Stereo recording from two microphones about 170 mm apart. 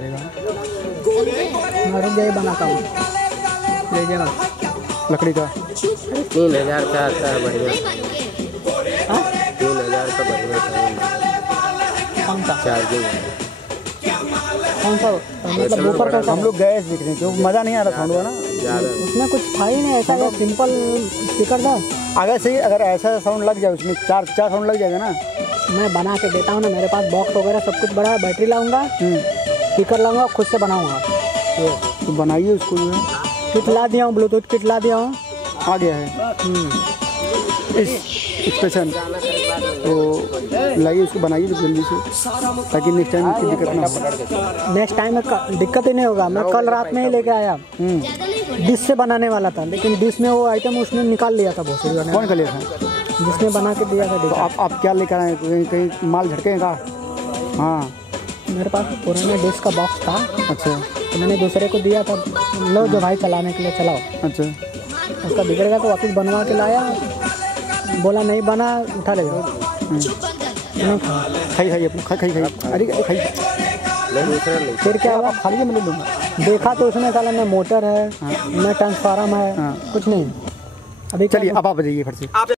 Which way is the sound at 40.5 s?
25° left (ahead or behind).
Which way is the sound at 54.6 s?
20° left (ahead or behind).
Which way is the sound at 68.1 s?
25° right (ahead or behind).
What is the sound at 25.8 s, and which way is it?
Speech, 20° right (ahead or behind).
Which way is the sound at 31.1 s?
30° left (ahead or behind).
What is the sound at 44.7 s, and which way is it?
Speech, 20° right (ahead or behind).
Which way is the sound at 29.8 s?
20° right (ahead or behind).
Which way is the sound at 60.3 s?
30° left (ahead or behind).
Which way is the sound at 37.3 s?
30° left (ahead or behind).